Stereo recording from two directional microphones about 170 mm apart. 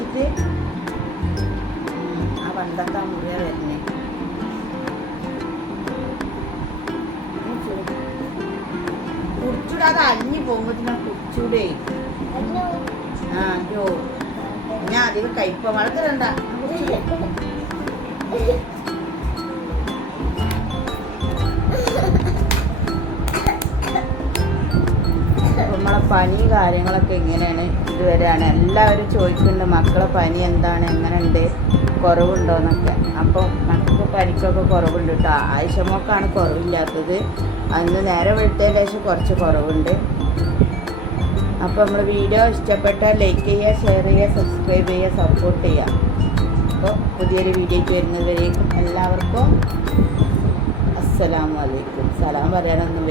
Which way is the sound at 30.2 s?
20° right (ahead or behind).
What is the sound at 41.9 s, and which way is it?
Speech, 25° right (ahead or behind).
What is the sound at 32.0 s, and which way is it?
Speech, 15° right (ahead or behind).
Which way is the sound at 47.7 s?
25° right (ahead or behind).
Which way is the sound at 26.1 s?
20° right (ahead or behind).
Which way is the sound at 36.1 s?
25° right (ahead or behind).